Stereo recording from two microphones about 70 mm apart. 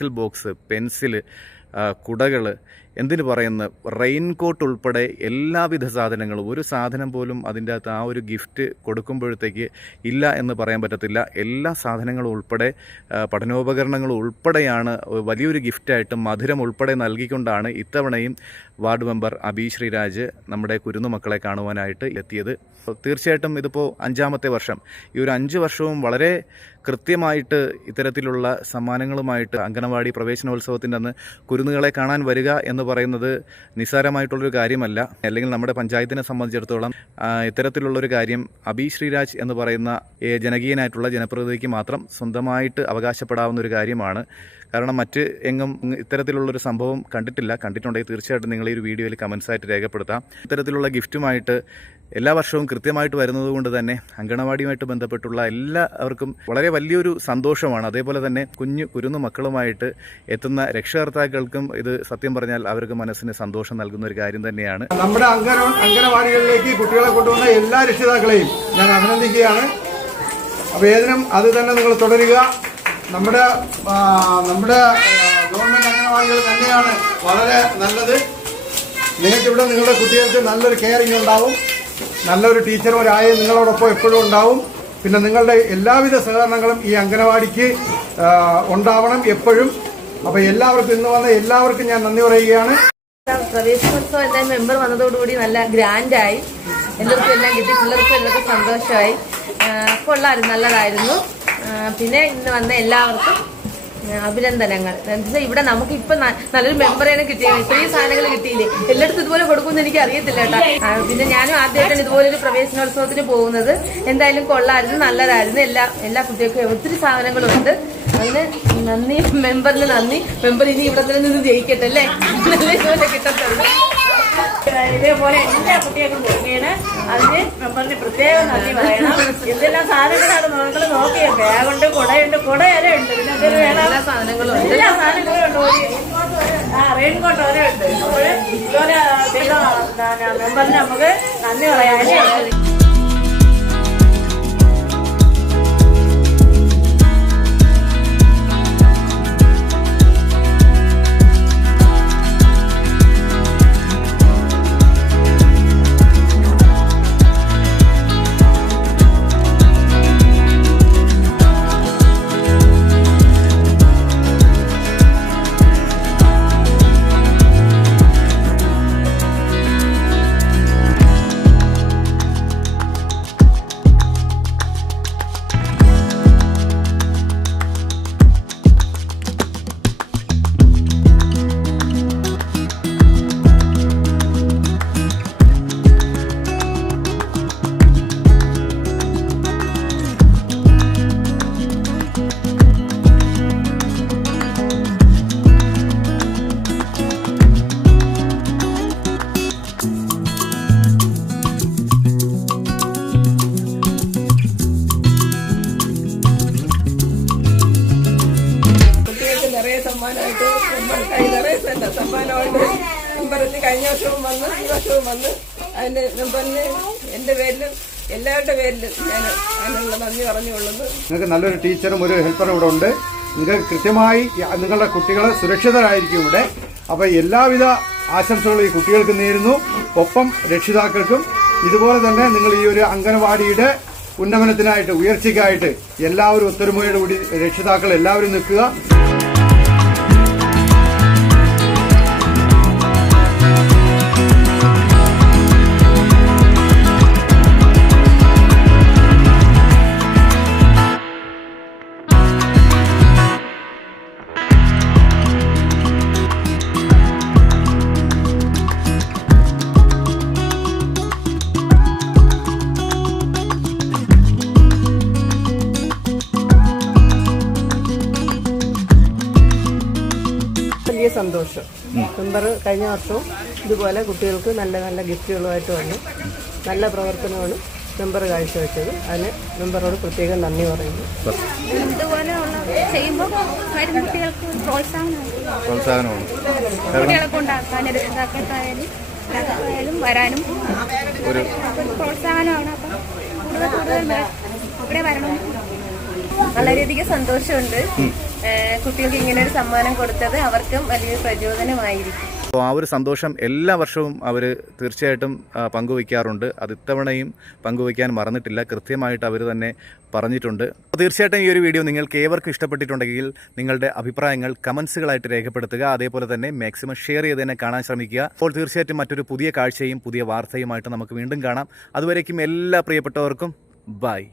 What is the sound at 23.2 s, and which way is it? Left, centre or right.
Speech, right.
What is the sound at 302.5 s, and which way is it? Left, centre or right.
Speech, right.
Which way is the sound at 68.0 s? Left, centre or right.
Right.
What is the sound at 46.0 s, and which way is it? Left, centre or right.
Speech, right.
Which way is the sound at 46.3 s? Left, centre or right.
Right.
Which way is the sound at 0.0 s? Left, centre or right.
Right.